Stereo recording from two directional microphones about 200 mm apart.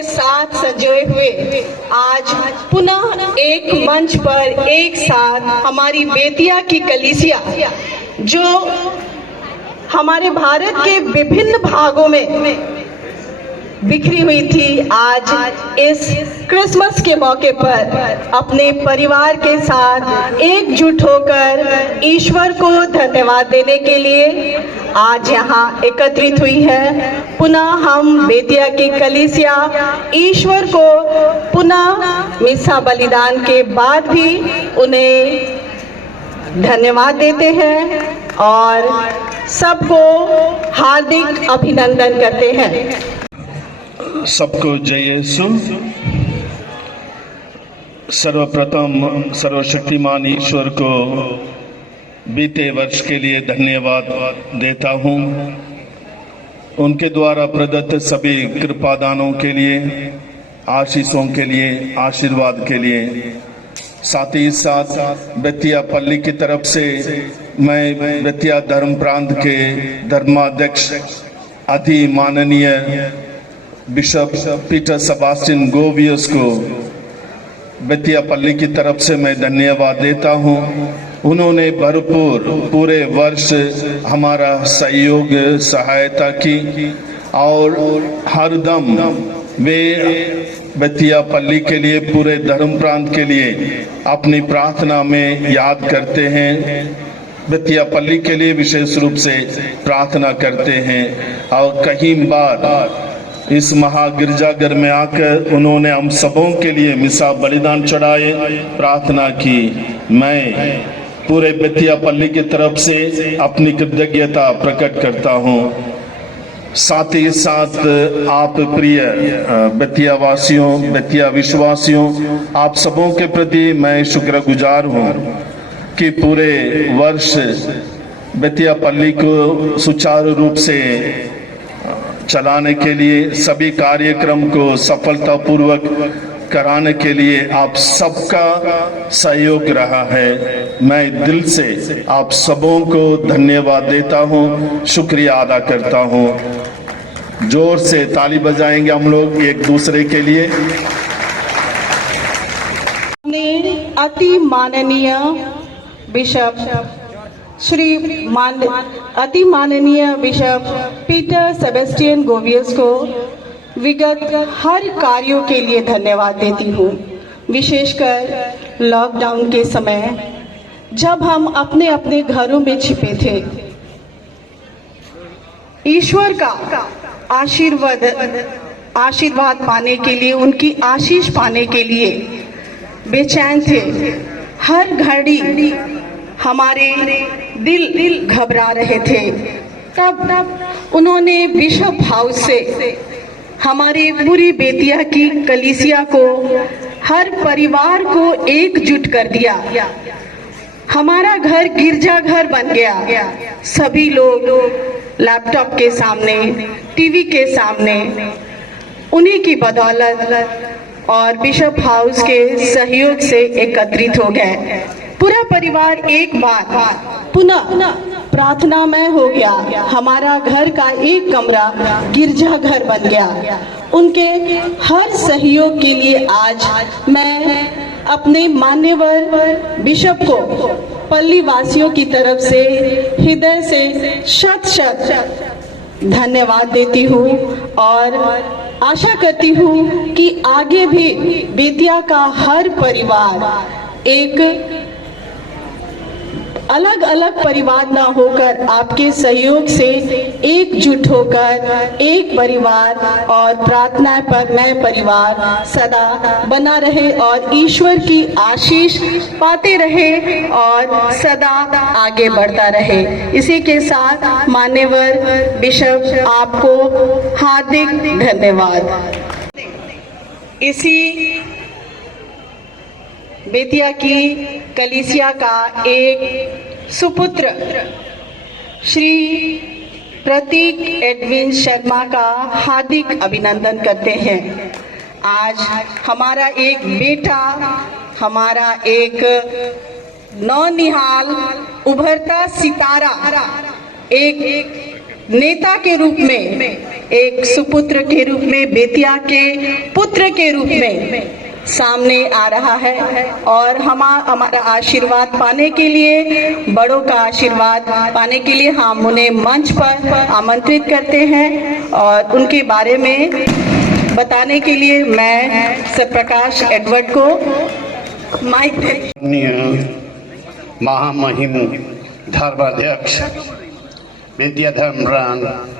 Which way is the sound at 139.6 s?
45° right (ahead or behind).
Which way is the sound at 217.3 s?
25° right (ahead or behind).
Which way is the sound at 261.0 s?
45° right (ahead or behind).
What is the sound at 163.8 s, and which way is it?
A woman's voice, 20° right (ahead or behind).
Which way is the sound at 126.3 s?
60° right (ahead or behind).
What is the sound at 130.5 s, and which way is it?
A man's voice, 55° right (ahead or behind).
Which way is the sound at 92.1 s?
50° right (ahead or behind).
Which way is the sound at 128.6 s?
55° right (ahead or behind).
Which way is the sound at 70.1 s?
40° right (ahead or behind).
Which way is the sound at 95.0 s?
50° right (ahead or behind).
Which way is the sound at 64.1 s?
35° right (ahead or behind).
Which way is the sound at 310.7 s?
45° right (ahead or behind).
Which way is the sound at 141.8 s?
30° right (ahead or behind).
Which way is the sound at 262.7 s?
50° right (ahead or behind).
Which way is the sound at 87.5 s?
60° right (ahead or behind).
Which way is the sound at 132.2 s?
50° right (ahead or behind).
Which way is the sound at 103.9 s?
50° right (ahead or behind).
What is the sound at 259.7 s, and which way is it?
Music, 50° right (ahead or behind).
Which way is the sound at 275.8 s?
40° right (ahead or behind).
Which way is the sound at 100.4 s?
50° right (ahead or behind).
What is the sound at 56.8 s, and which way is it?
A man's voice, 35° right (ahead or behind).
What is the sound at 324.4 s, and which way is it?
A man's voice, 25° right (ahead or behind).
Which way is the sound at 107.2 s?
30° right (ahead or behind).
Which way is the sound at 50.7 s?
45° right (ahead or behind).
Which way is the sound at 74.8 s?
30° right (ahead or behind).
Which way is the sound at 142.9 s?
55° right (ahead or behind).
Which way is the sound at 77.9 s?
40° right (ahead or behind).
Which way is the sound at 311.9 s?
20° right (ahead or behind).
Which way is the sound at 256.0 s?
30° right (ahead or behind).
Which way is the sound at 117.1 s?
50° right (ahead or behind).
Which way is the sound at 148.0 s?
50° right (ahead or behind).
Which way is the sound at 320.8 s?
25° right (ahead or behind).